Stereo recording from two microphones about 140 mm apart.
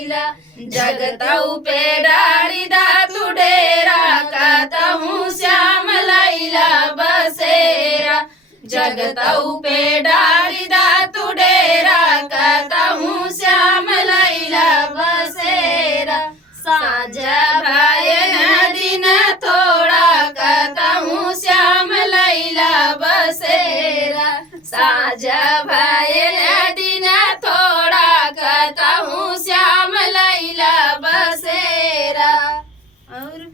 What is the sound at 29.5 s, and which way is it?
Child singing, centre (ahead or behind).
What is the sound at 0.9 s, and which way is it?
Female singing, centre (ahead or behind).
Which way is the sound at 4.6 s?
Centre (ahead or behind).